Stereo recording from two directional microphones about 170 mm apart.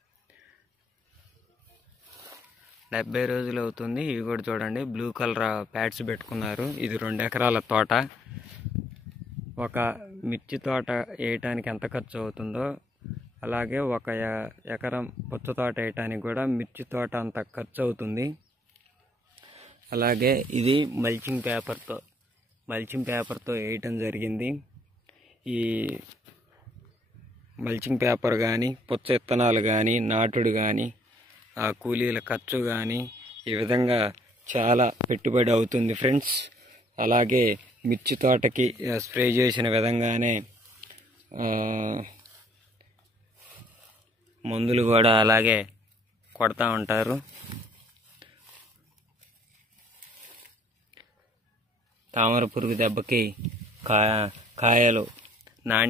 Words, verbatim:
డెబ్బై రోజులు అవుతుంది. ఇవి కూడా చూడండి బ్లూ కలర్ ప్యాడ్స్ పెట్టుకున్నారు. ఇది రెండు ఎకరాల తోట. ఒక మిర్చి తోట వేయటానికి ఎంత ఖర్చు అవుతుందో అలాగే ఒక ఎకరం పుచ్చ తోట వేయటానికి కూడా మిర్చి తోట అంత ఖర్చు అవుతుంది. అలాగే ఇది మల్చింగ్ పేపర్తో మల్చింగ్ పేపర్తో వేయటం జరిగింది. ఈ మల్చింగ్ పేపర్ కానీ పుచ్చ విత్తనాలు కానీ నాటుడు కానీ ఆ కూలీల ఖర్చు కానీ ఈ విధంగా చాలా పెట్టుబడి అవుతుంది ఫ్రెండ్స్. అలాగే మిర్చి తోటకి స్ప్రే చేసిన విధంగానే మందులు కూడా అలాగే కొడతా ఉంటారు. తామర పురుగు దెబ్బకి కా కాయలు నాణ్య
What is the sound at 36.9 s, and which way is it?
A man's voice, 55° right (ahead or behind).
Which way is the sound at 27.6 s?
15° right (ahead or behind).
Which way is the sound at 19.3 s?
35° right (ahead or behind).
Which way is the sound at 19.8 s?
60° right (ahead or behind).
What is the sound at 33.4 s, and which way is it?
Speech, 30° right (ahead or behind).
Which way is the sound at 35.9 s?
30° right (ahead or behind).